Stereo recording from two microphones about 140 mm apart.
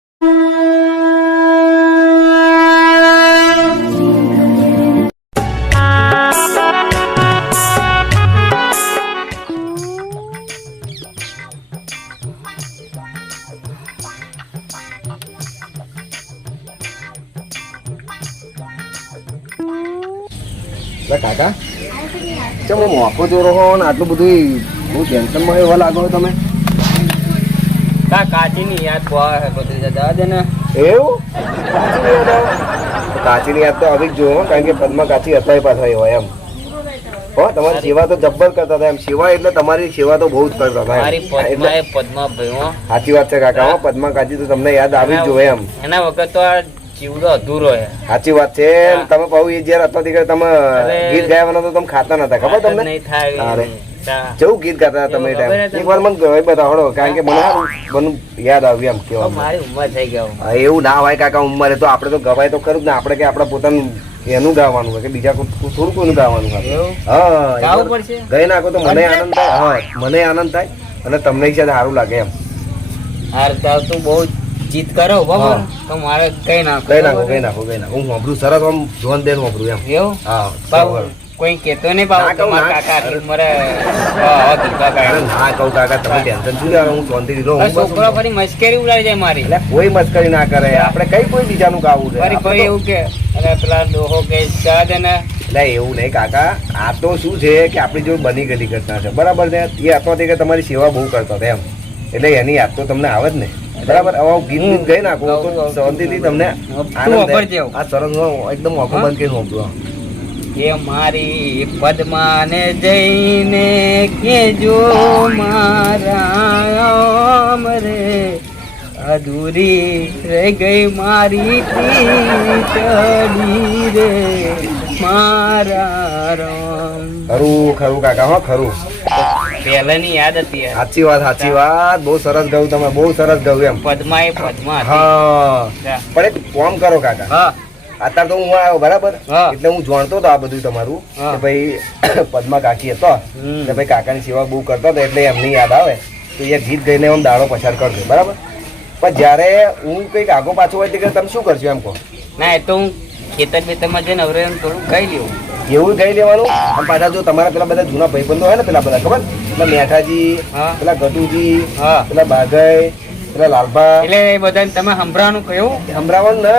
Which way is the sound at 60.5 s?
5° right (ahead or behind).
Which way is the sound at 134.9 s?
10° right (ahead or behind).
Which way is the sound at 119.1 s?
20° left (ahead or behind).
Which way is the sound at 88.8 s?
20° left (ahead or behind).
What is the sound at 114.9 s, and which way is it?
Music, centre (ahead or behind).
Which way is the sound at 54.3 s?
10° right (ahead or behind).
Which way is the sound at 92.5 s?
20° left (ahead or behind).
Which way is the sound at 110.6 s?
20° left (ahead or behind).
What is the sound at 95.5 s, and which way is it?
Music, 5° right (ahead or behind).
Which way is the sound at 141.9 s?
5° left (ahead or behind).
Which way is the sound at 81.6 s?
15° left (ahead or behind).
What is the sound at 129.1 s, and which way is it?
Boing, centre (ahead or behind).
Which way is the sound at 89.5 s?
Centre (ahead or behind).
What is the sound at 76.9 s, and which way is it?
Speech, 5° left (ahead or behind).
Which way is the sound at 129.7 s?
20° left (ahead or behind).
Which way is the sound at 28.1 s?
15° left (ahead or behind).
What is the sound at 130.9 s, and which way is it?
Speech, 10° right (ahead or behind).